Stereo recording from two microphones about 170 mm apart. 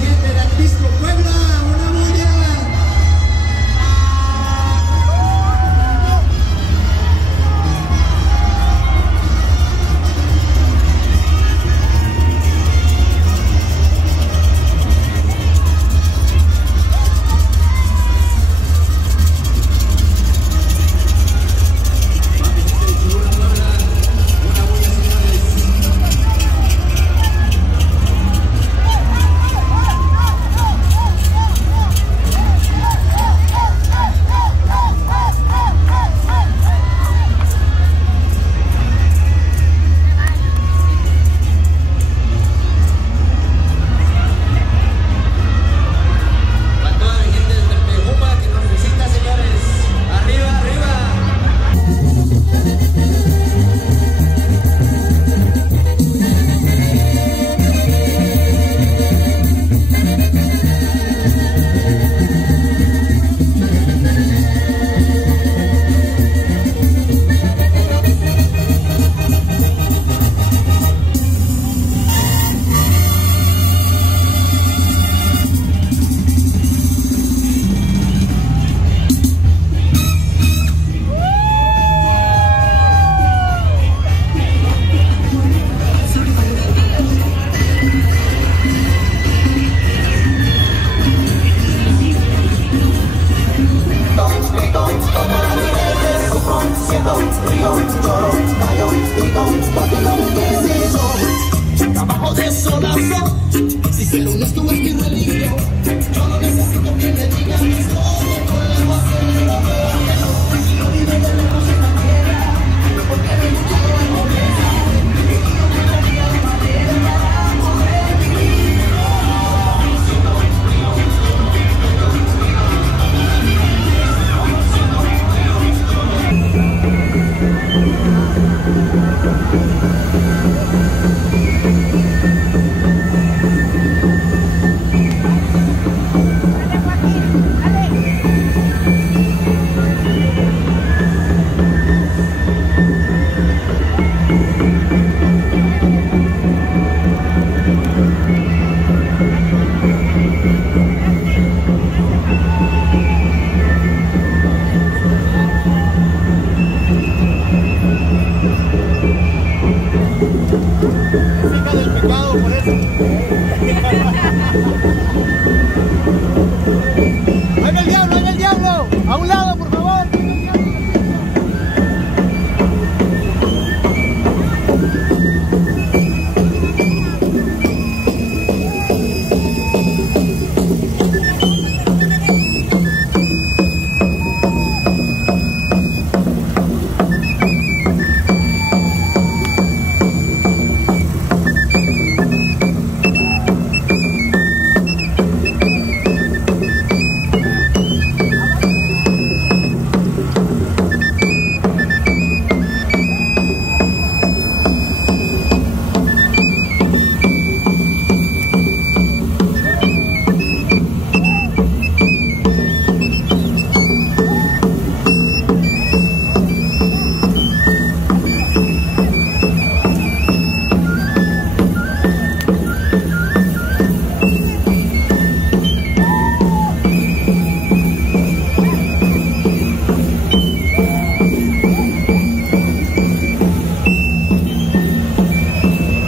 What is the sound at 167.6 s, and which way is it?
Music, 45° right (ahead or behind).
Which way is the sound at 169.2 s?
5° left (ahead or behind).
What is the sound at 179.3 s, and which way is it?
Music, 35° right (ahead or behind).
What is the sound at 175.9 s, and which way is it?
Music, 60° right (ahead or behind).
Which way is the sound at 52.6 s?
65° left (ahead or behind).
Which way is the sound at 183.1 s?
15° right (ahead or behind).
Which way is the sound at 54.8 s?
70° left (ahead or behind).